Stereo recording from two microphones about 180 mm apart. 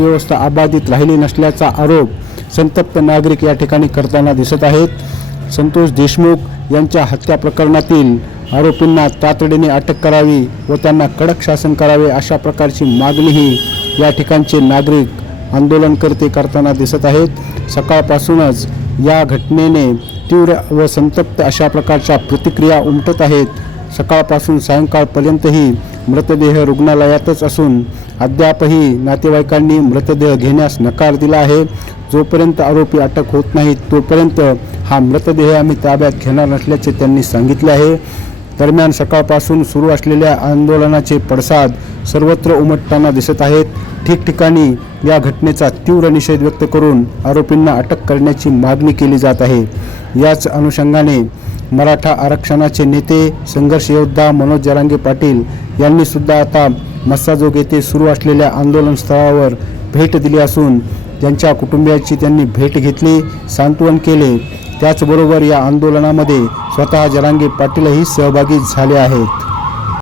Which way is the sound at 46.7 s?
20° left (ahead or behind).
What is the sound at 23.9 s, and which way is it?
A man's voice, 25° left (ahead or behind).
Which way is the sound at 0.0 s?
30° left (ahead or behind).